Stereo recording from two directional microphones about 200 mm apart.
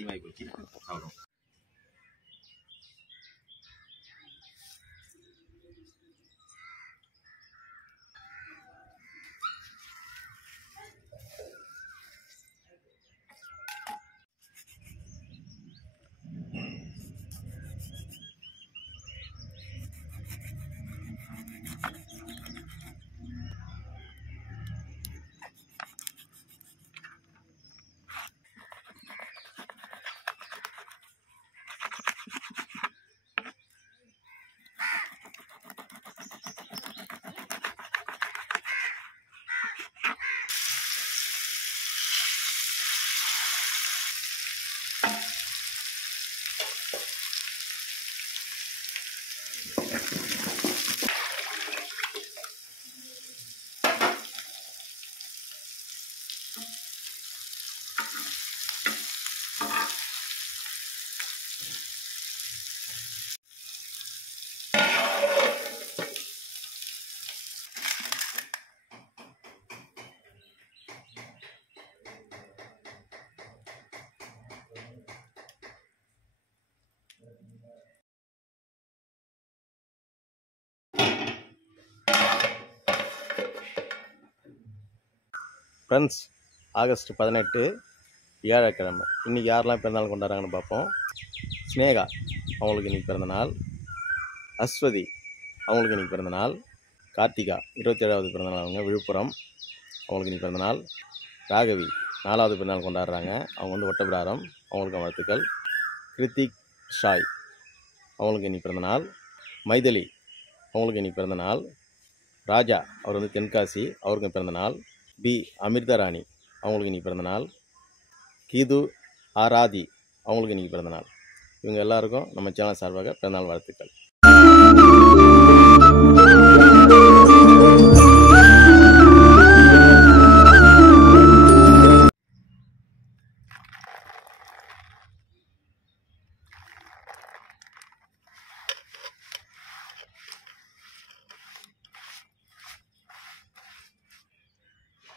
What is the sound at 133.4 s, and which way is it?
Crunch, 5° right (ahead or behind).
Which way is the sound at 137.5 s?
Centre (ahead or behind).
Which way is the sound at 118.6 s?
25° left (ahead or behind).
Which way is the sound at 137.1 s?
10° left (ahead or behind).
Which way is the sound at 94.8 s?
30° left (ahead or behind).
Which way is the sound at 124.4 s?
Centre (ahead or behind).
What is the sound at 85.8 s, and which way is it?
Speech, 25° left (ahead or behind).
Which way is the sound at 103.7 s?
20° left (ahead or behind).